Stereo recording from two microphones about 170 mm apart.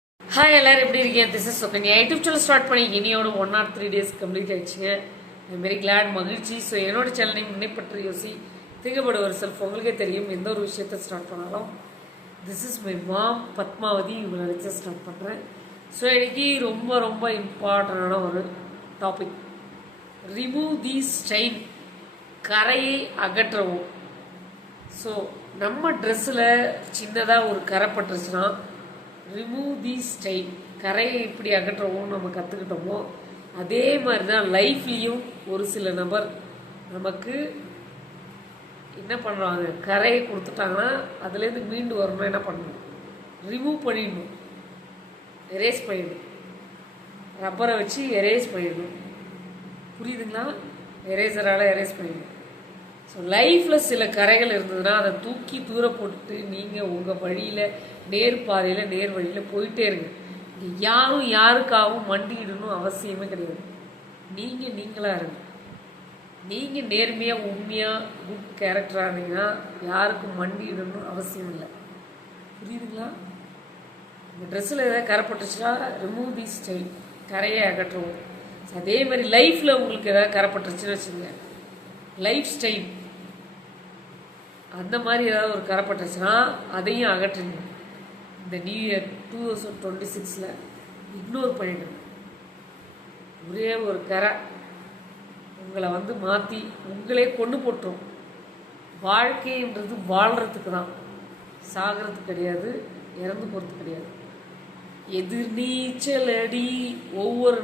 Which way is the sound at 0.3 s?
10° right (ahead or behind).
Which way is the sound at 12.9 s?
15° right (ahead or behind).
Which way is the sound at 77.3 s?
10° right (ahead or behind).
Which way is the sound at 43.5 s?
10° right (ahead or behind).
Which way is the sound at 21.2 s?
5° right (ahead or behind).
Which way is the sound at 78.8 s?
10° right (ahead or behind).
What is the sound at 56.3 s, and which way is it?
A woman's voice, 10° right (ahead or behind).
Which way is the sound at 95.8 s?
5° right (ahead or behind).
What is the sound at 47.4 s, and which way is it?
A woman's voice, 10° right (ahead or behind).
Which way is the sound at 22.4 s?
10° right (ahead or behind).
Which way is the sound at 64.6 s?
10° right (ahead or behind).